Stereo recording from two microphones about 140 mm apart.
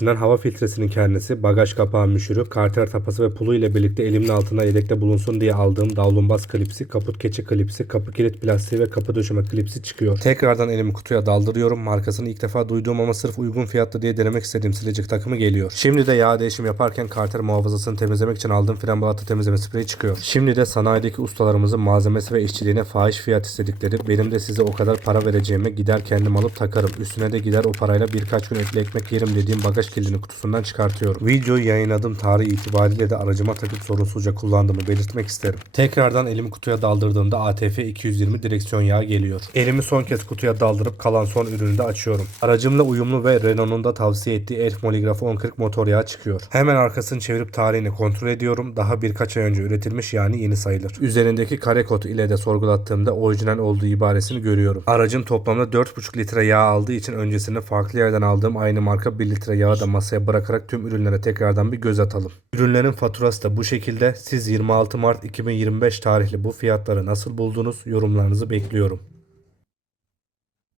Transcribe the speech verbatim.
Hava filtresinin kendisi, bagaj kapağı müşürü, karter tapası ve pulu ile birlikte elimin altına yedekte bulunsun diye aldığım davlumbaz klipsi, kaput keçi klipsi, kapı kilit plastiği ve kapı döşeme klipsi çıkıyor. Tekrardan elimi kutuya daldırıyorum. Markasını ilk defa duyduğum ama sırf uygun fiyatlı diye denemek istediğim silecek takımı geliyor. Şimdi de yağ değişim yaparken karter muhafazasını temizlemek için aldığım fren balata temizleme spreyi çıkıyor. Şimdi de sanayideki ustalarımızın malzemesi ve işçiliğine fahiş fiyat istedikleri, benim de size o kadar para vereceğime gider kendim alıp takarım. Üstüne de gider o parayla birkaç gün etli ekmek yerim dediğim bagaj kilidini kutusundan çıkartıyorum. Videoyu yayınladığım tarih itibariyle de aracıma takıp sorunsuzca kullandığımı belirtmek isterim. Tekrardan elimi kutuya daldırdığımda A T F iki yüz yirmi direksiyon yağı geliyor. Elimi son kez kutuya daldırıp kalan son ürünü de açıyorum. Aracımla uyumlu ve Renault'un da tavsiye ettiği Elf Moligraf on kırk motor yağı çıkıyor. Hemen arkasını çevirip tarihini kontrol ediyorum. Daha birkaç ay önce üretilmiş, yani yeni sayılır. Üzerindeki kare kodu ile de sorgulattığımda orijinal olduğu ibaresini görüyorum. Aracın toplamda dört buçuk litre yağ aldığı için öncesinde farklı yerden aldığım aynı marka bir litre yağı da masaya bırakarak tüm ürünlere tekrardan bir göz atalım. Ürünlerin faturası da bu şekilde. Siz yirmi altı Mart iki bin yirmi beş tarihli bu fiyatları nasıl buldunuz? Yorumlarınızı bekliyorum.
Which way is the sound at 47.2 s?
20° right (ahead or behind).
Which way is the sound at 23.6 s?
40° right (ahead or behind).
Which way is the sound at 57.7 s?
25° right (ahead or behind).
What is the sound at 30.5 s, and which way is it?
Speech, 25° right (ahead or behind).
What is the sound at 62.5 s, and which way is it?
Speech, 50° right (ahead or behind).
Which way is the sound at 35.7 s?
35° right (ahead or behind).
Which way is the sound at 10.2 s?
25° right (ahead or behind).